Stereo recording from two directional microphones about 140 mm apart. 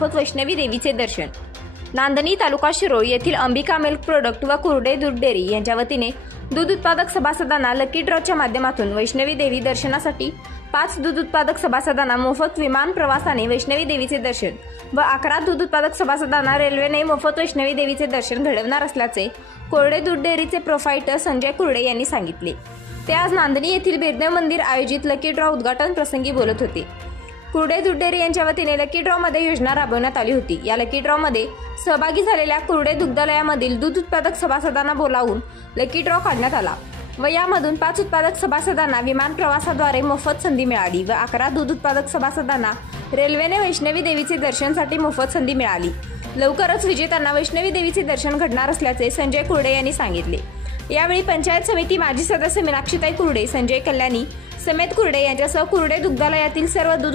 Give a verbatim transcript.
वैष्णवी देवीचे दर्शन. नांदणी तालुका शिरोळ येथील Ambika milk product व कुर्डे दूध डेअरी यांच्या वतीने दूध उत्पादक सभासदांना लकी ड्रॉच्या माध्यमातून वैष्णवी देवी दर्शनासाठी पाच दूध उत्पादक सभासदांना मोफत विमान प्रवासाने वैष्णवी देवीचे दर्शन व अकरा दूध उत्पादक सभासदांना रेल्वेने मोफत वैष्णवी देवीचे दर्शन घडवणार असल्याचे कुर्डे दूध डेअरीचे प्रोप्रायटर संजय कुर्डे यांनी सांगितले. ते आज नांदणी येथील बिरदेव मंदिर आयोजित लकी ड्रॉ उद्घाटन प्रसंगी बोलत होते. कुर्डे दूध डेअरी यांच्या वतीने लकी ड्रॉ मध्ये योजना राबवण्यात आली होती. या लकी ड्रॉ मध्ये सहभागी झालेल्या कुर्डे दुग्धालयामधील दूध उत्पादक सभासदांना बोलावून लकी ड्रॉ काढण्यात आला व यामधून पाच उत्पादक सभासदांना विमान प्रवासाद्वारे मोफत संधी मिळाली व अकरा दूध उत्पादक सभासदांना रेल्वेने वैष्णवी देवीचे दर्शनासाठी मोफत संधी मिळाली. लवकरच विजेत्यांना वैष्णवी देवीचे दर्शन घडणार असल्याचे संजय कुर्डे यांनी सांगितले. यावेळी पंचायत समिती माजी सदस्य मीनाक्षीताई कुर्डे, संजय कल्याणी, समेत कुर्डे यांच्यासह कुर्डे दुग्धालयातील सर्व दूध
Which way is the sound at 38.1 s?
35° left (ahead or behind).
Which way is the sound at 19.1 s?
25° left (ahead or behind).